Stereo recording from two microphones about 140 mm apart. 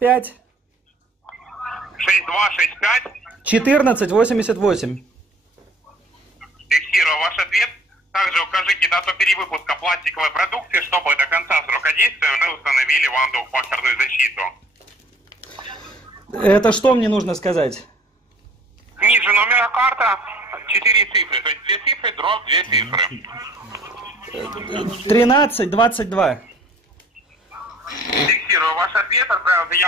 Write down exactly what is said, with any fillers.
пять. шесть два шесть пять. четырнадцать восемьдесят восемь. Фиксирую ваш ответ. Также укажите дату перевыпуска пластиковой продукции, чтобы до конца срока действия мы установили вам двухфакторную защиту. Это что мне нужно сказать? Ниже номера карта, четыре цифры. То есть две цифры, дробь, две цифры. тринадцать двадцать два. Фиксирую ваш ответ.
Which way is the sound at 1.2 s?
5° left (ahead or behind).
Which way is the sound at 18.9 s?
10° right (ahead or behind).